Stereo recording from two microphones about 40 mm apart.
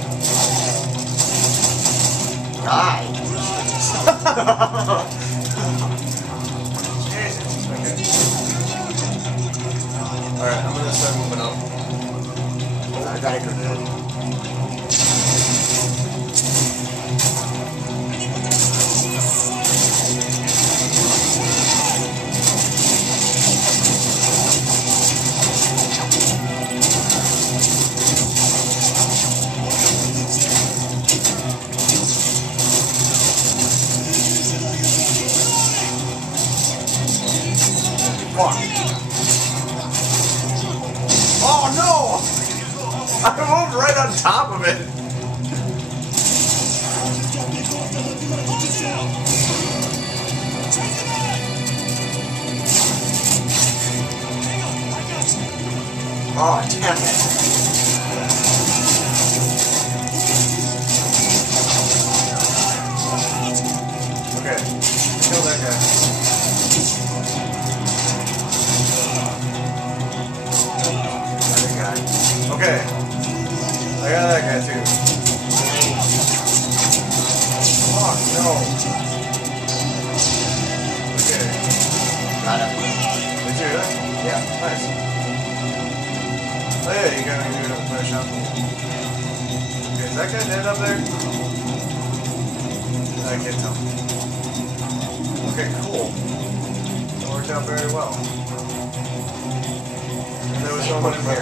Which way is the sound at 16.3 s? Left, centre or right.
Centre.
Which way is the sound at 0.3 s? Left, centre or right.
Centre.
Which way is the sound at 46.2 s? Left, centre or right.
Centre.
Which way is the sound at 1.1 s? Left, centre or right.
Centre.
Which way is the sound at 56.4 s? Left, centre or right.
Centre.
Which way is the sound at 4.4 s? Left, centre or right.
Centre.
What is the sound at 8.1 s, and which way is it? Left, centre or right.
Speech, centre.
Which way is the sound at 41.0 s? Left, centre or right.
Centre.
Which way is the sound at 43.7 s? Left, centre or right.
Right.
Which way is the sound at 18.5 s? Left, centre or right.
Centre.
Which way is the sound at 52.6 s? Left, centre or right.
Centre.